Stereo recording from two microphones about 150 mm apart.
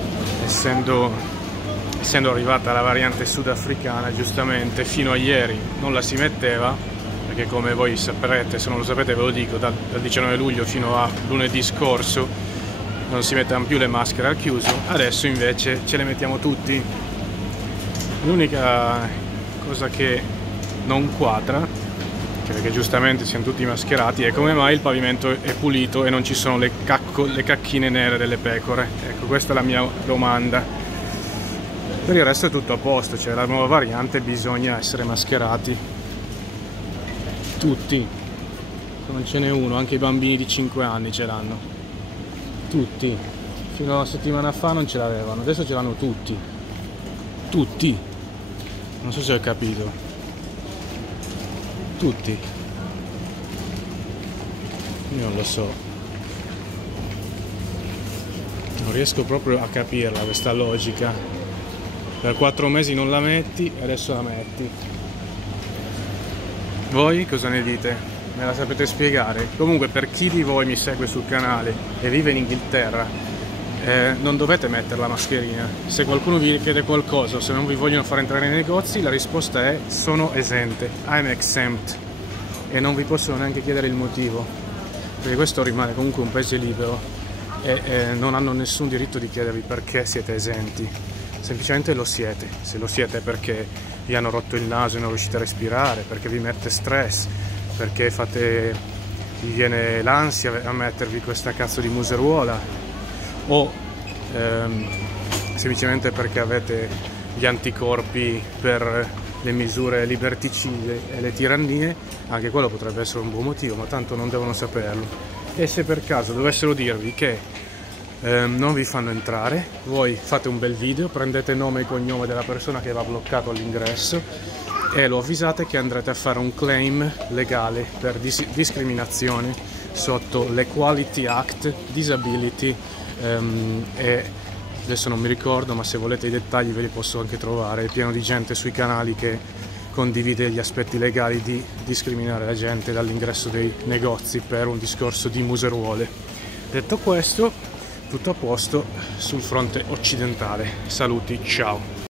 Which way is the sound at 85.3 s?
25° left (ahead or behind).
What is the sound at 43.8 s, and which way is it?
Speech, 30° left (ahead or behind).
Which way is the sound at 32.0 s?
20° left (ahead or behind).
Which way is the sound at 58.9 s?
70° left (ahead or behind).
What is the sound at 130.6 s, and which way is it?
Speech, 25° left (ahead or behind).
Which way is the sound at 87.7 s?
25° left (ahead or behind).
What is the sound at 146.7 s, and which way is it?
Speech, 15° left (ahead or behind).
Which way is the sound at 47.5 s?
40° left (ahead or behind).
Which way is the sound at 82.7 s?
20° left (ahead or behind).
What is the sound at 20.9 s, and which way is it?
Speech, centre (ahead or behind).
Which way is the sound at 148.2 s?
25° left (ahead or behind).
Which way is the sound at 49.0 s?
40° left (ahead or behind).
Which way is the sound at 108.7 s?
10° left (ahead or behind).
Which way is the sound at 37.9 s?
35° left (ahead or behind).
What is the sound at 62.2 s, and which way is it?
Speech, 60° left (ahead or behind).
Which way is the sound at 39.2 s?
40° left (ahead or behind).